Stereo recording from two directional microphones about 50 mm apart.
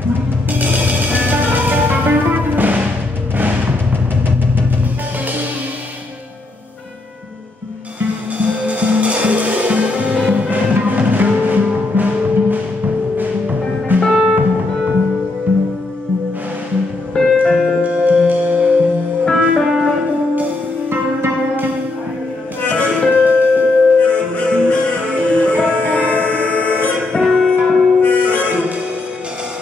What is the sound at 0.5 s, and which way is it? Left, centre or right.
Music, right.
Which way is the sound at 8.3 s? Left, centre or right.
Right.